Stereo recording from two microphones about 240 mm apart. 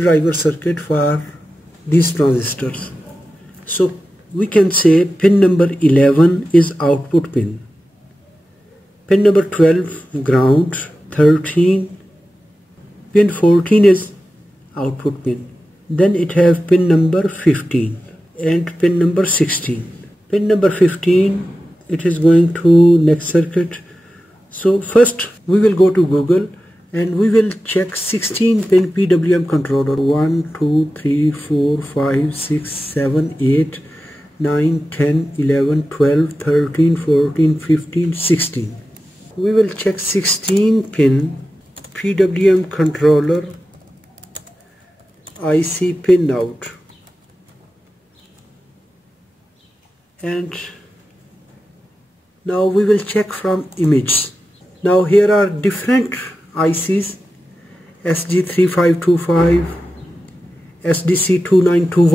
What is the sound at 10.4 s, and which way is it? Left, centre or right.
Speech, left.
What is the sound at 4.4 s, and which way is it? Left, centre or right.
Speech, centre.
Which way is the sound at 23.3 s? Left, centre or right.
Centre.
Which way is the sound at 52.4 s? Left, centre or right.
Centre.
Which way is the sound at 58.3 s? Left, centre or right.
Centre.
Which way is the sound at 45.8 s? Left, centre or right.
Centre.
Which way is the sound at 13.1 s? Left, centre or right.
Centre.